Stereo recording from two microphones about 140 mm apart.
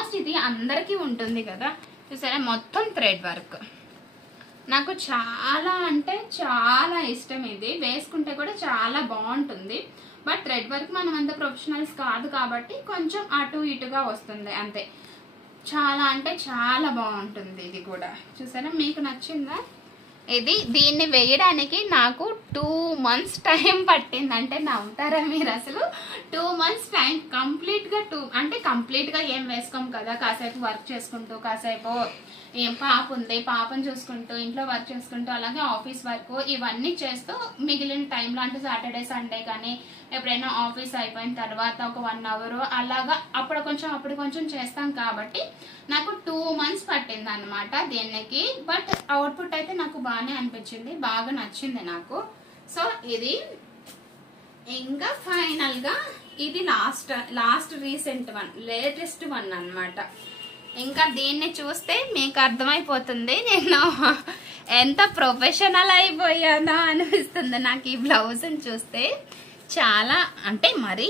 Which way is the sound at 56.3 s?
Centre (ahead or behind).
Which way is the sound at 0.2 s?
10° right (ahead or behind).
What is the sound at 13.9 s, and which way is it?
A woman's voice, 20° right (ahead or behind).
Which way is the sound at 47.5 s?
5° right (ahead or behind).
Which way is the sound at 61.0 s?
Centre (ahead or behind).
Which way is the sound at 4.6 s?
5° left (ahead or behind).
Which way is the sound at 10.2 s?
15° right (ahead or behind).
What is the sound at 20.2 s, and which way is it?
A woman's voice, centre (ahead or behind).